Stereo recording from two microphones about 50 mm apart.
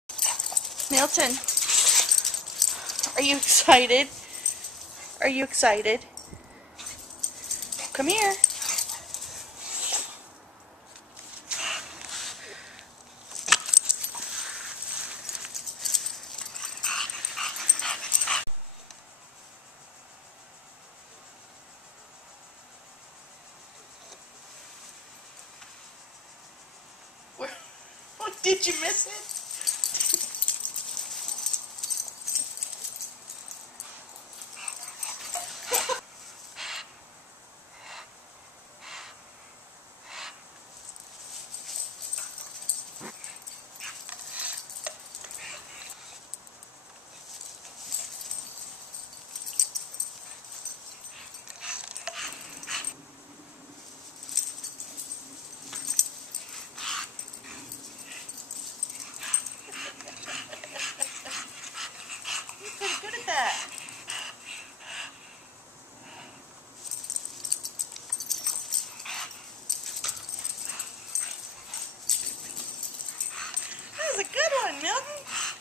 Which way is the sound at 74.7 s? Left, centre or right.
Right.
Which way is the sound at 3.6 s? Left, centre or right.
Centre.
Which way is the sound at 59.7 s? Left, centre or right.
Centre.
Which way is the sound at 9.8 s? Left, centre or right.
Right.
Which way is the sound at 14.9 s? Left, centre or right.
Right.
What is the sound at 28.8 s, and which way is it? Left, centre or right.
Speech, left.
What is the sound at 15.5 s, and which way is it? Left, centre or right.
Dog, centre.